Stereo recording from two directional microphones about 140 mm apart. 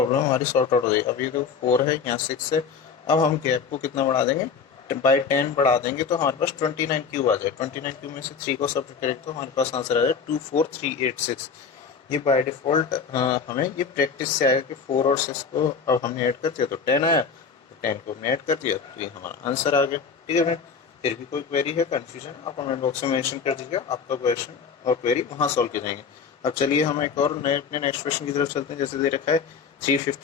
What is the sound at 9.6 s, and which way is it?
Speech, 50° left (ahead or behind).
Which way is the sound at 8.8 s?
20° left (ahead or behind).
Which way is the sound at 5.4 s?
20° left (ahead or behind).